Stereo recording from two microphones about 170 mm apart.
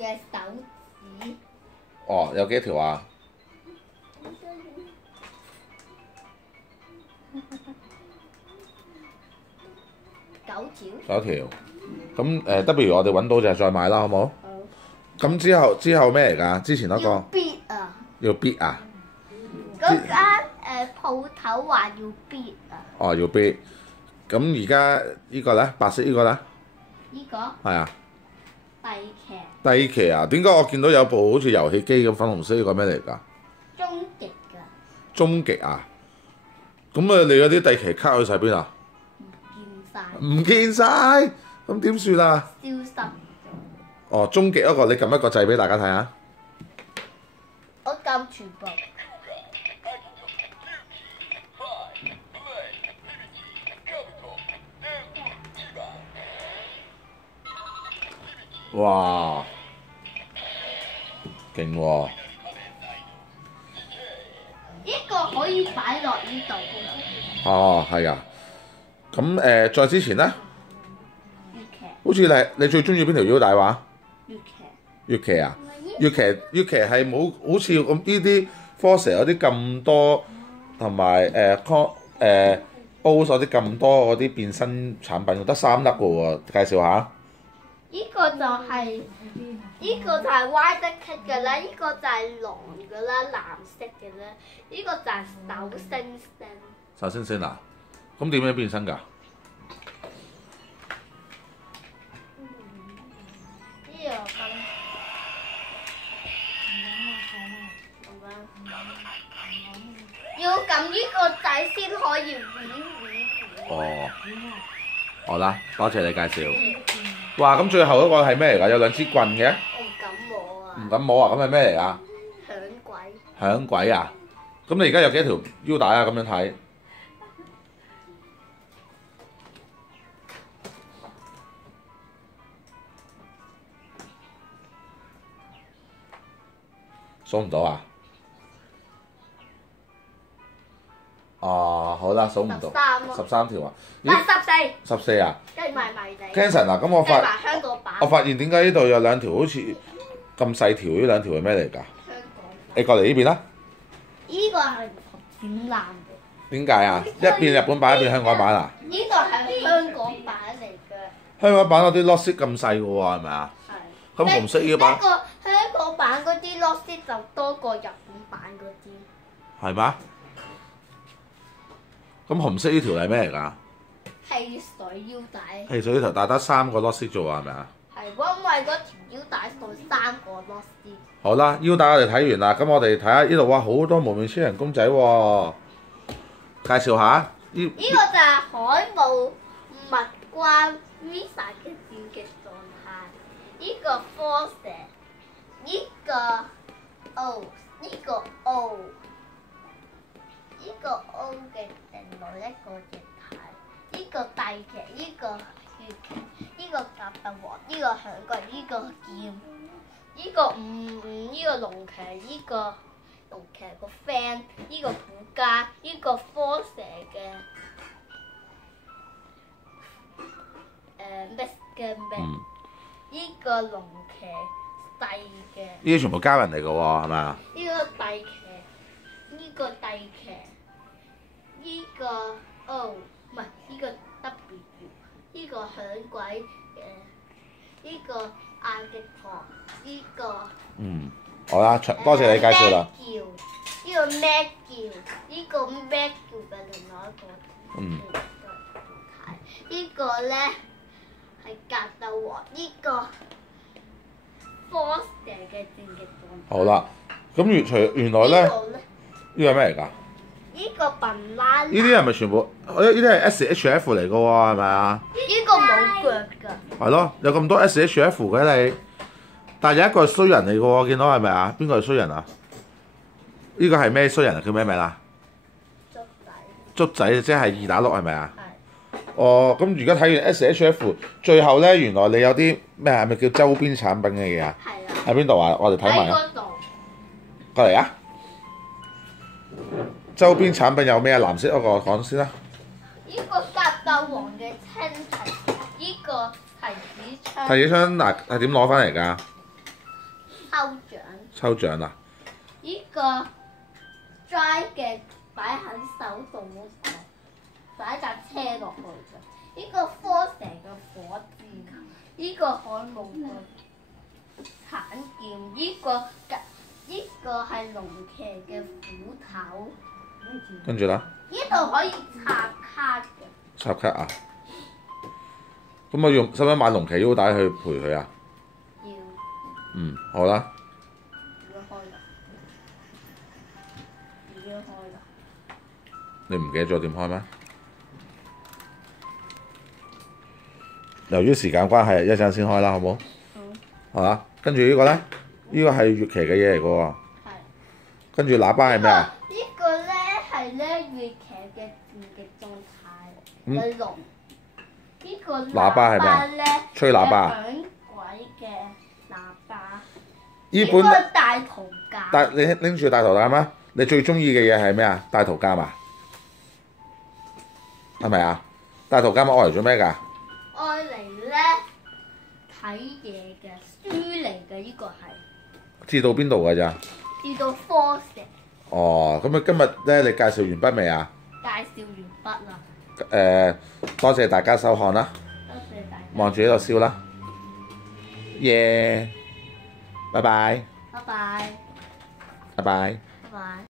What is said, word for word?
嘅手指。哦，有幾多條啊？九條。九條。咁誒 W 我哋揾到就再買啦，好冇？好。咁之後之後咩嚟㗎？之前嗰個。要 bid 啊。要 bid 啊？嗰間誒鋪頭話要 bid 啊。哦，要 bid。咁而家呢個咧，白色呢個咧？呢個。係啊。帝騎。帝騎啊？點解我見到有部好似遊戲機咁粉紅色呢個咩嚟㗎？終極㗎。終極啊？咁啊，你嗰啲帝騎卡去晒邊啊？唔見晒，咁點算啊？消失咗。哦，終極一個，你撳一個掣俾大家睇下。我撳全部。哇！勁喎！呢個可以擺落呢度。哦，係啊。咁誒、呃，再之前咧，好似你你最中意邊條腰帶話？粵騎。粵騎啊！粵騎粵騎係冇好似咁呢啲 Forza 有啲咁多，同埋誒 Con 誒 O 嗰啲咁多嗰啲變身產品，得三粒嘅喎，介紹下。呢個就係、是、呢、這個就係 Wildcat 嘅啦，呢、這個就係狼嘅啦，藍色嘅啦，呢、這個就係手星星。手星星啊！咁點樣變身㗎？呢個咁，要撳呢個掣先可以變變。哦，好啦，多謝你介紹。哇！咁最後嗰個係咩嚟㗎？有兩支棍嘅。我唔敢摸啊！唔敢摸啊！咁係咩嚟㗎？響鬼。響鬼啊！咁你而家有幾多條腰帶啊？咁樣睇。數唔到啊！哦，好啦，數唔到。十三咯。十三條啊！唔係十四。十四啊！計埋迷你。Kenson 啊，咁我發香港版。我發現點解呢度有兩條好似咁細條？呢兩條係咩嚟㗎？香港。你過嚟呢邊啦。呢個係展覽嘅。點解啊？一邊日本版，一邊香港版啊？呢個係香港版嚟嘅。香港版嗰啲 lock 色咁細嘅喎，係咪啊？係。咁紅色呢個版？香港版嗰啲 lock 色就多過日本版嗰啲。係嗎？咁紅色呢條係咩嚟㗎？汽水腰帶。汽水呢條帶得三個 lock 色啫喎，係咪啊？係，因為嗰條腰帶送三個 lock 色。好啦，腰帶我哋睇完啦，咁我哋睇下呢度哇，好多無面超人公仔喎，介紹下呢。呢個就係海姆蜜瓜 Visa 嘅戰極狀態，呢個 Forza，呢個 O， 呢個 O。 呢個 O 嘅定路，一個液體，呢個帝旗，呢個月旗，呢個甲白王，呢個響桂，呢個劍，呢個五五，呢個龍旗，呢個龍旗個 friend， 呢個虎家，呢個科蛇嘅誒咩嘅咩？呢個龍旗帝嘅。呢啲全部家人嚟嘅喎，係咪啊？呢個帝旗，呢個帝旗。呢個 O 唔係呢個 W， 呢個響鬼嘅，呢個亞極婆，呢個嗯好啦，多謝你介紹啦。呢個咩叫？呢個咩叫嘅另外一個嗯呢個咧係格鬥王，呢個 Foster 嘅戰極王。好啦，咁原除原來咧呢個係咩嚟㗎？呢個笨拉，呢啲係咪全部？呢啲係 S H F 嚟嘅喎，係咪啊？呢個冇腳㗎。係咯，有咁多 S H F 嘅你，但係有一個係衰人嚟嘅喎，見到係咪啊？邊個係衰人啊？呢個係咩衰人啊？叫咩名啊？竹仔。竹仔即係二打六係咪啊？係。哦，咁而家睇完 S H F， 最後咧原來你有啲咩係咪叫周邊產品嘅嘢啊？係啊。喺邊度啊？我哋睇埋啊。喺嗰度。過嚟啊！周邊產品有咩啊？藍色嗰個講先啦。呢個格鬥王嘅青提，呢個提子槍。提子槍嗱係點攞翻嚟㗎？抽獎。抽獎啊！呢個 dry 嘅擺喺手度嗰個，擺架車落去嘅。呢個科蛇嘅火箭，呢個海龍嘅鏟劍，呢個呢個係龍騎嘅斧頭。跟住啦，呢度可以插卡嘅。插卡啊！咁我用使唔使買龍旗腰帶去陪佢啊？要。嗯，好啦。已經開啦。已經開啦。你唔記得咗點開咩？由於時間關係，一陣先開啦，好冇？嗯。係嘛？跟住呢個咧，呢個係月旗嘅嘢嚟嘅喎。係。跟住喇叭係咩啊？呢個咧係咧月旗嘅戰極狀態嘅龍。呢個喇叭係咩啊？吹喇叭。響鬼嘅喇叭。呢本大圖鑑。但你拎住大圖鑑咩？你最中意嘅嘢係咩啊？大圖鑑啊？係咪啊？大圖鑑愛嚟做咩㗎？愛嚟咧睇嘢嘅書嚟嘅，呢個係。至到邊度㗎咋？至到科石。哦，咁啊今日咧你介紹完畢未啊？介紹完畢啦。誒、呃，多謝大家收看啦。多謝大家。望住呢度笑啦。耶！拜拜。拜拜。拜拜。拜拜。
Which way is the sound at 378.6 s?
15° left (ahead or behind).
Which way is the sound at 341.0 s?
5° left (ahead or behind).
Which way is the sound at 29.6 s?
35° left (ahead or behind).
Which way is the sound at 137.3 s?
5° right (ahead or behind).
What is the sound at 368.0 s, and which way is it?
A man's voice, 20° left (ahead or behind).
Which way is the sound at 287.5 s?
5° left (ahead or behind).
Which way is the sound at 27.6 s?
30° left (ahead or behind).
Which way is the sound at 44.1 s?
40° left (ahead or behind).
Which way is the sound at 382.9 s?
15° left (ahead or behind).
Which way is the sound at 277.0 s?
Centre (ahead or behind).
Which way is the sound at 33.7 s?
20° right (ahead or behind).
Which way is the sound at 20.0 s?
10° right (ahead or behind).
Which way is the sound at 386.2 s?
10° left (ahead or behind).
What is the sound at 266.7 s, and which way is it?
Speech, centre (ahead or behind).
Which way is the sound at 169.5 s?
Centre (ahead or behind).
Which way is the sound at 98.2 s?
5° right (ahead or behind).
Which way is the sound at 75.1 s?
30° left (ahead or behind).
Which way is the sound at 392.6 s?
30° left (ahead or behind).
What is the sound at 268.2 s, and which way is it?
Speech, 15° right (ahead or behind).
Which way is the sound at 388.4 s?
30° left (ahead or behind).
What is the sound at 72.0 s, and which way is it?
Speech, 30° left (ahead or behind).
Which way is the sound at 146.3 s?
10° right (ahead or behind).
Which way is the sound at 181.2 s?
Centre (ahead or behind).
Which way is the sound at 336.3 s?
5° left (ahead or behind).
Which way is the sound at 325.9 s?
5° left (ahead or behind).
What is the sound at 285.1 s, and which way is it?
Speech, 5° right (ahead or behind).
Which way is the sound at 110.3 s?
5° left (ahead or behind).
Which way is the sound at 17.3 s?
20° right (ahead or behind).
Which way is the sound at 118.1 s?
5° right (ahead or behind).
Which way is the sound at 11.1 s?
10° left (ahead or behind).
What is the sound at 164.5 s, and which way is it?
Speech, centre (ahead or behind).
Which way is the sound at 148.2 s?
5° right (ahead or behind).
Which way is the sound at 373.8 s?
20° right (ahead or behind).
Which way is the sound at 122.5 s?
5° right (ahead or behind).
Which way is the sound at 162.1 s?
Centre (ahead or behind).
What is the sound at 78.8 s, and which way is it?
A child's voice, 5° right (ahead or behind).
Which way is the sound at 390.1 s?
30° left (ahead or behind).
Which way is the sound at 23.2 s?
25° left (ahead or behind).